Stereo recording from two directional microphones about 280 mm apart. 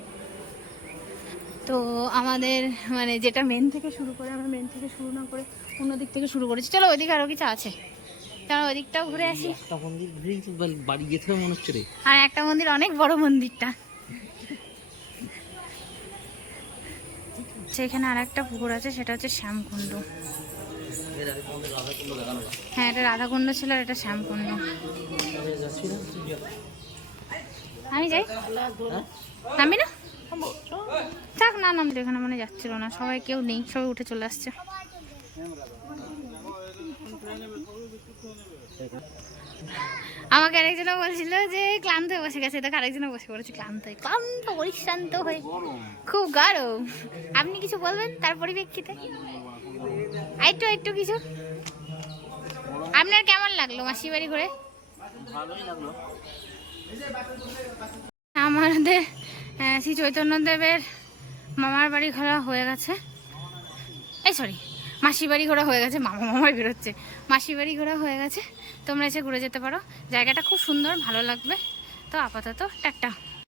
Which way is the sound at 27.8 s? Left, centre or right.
Centre.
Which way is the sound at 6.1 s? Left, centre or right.
Centre.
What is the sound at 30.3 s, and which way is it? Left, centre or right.
Speech, left.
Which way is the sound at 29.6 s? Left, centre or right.
Centre.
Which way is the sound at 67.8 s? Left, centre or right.
Right.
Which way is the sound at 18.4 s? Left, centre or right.
Centre.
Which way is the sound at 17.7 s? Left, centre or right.
Centre.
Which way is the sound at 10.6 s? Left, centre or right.
Left.